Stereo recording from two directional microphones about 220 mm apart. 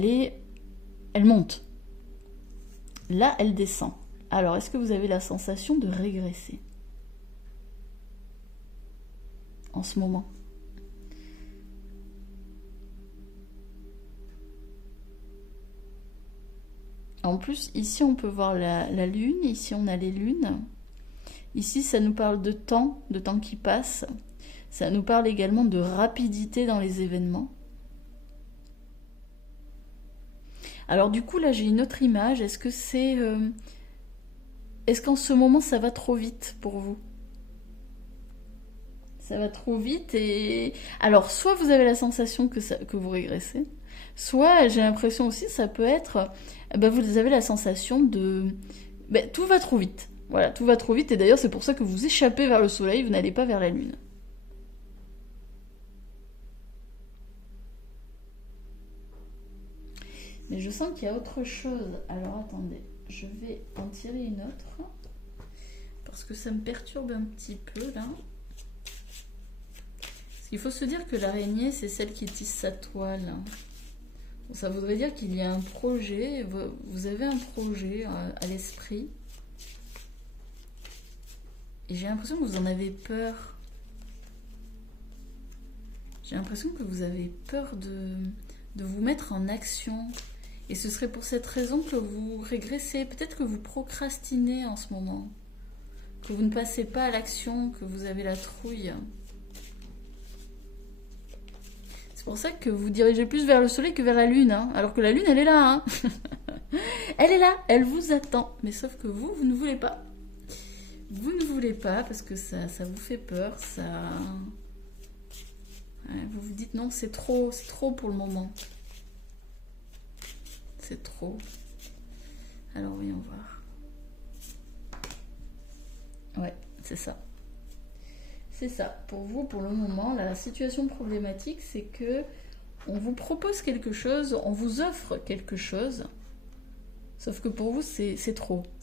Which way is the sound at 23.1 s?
35° left (ahead or behind).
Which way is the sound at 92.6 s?
50° left (ahead or behind).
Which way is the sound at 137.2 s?
45° left (ahead or behind).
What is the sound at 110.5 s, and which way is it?
Music, 50° left (ahead or behind).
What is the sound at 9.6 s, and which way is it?
Speech, 35° left (ahead or behind).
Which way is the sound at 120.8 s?
50° left (ahead or behind).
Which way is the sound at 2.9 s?
35° left (ahead or behind).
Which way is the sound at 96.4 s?
45° left (ahead or behind).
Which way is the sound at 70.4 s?
50° left (ahead or behind).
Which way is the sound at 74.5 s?
45° left (ahead or behind).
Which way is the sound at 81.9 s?
50° left (ahead or behind).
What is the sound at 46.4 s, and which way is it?
Speech, 40° left (ahead or behind).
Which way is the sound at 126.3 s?
40° left (ahead or behind).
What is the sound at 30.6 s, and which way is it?
Speech, 35° left (ahead or behind).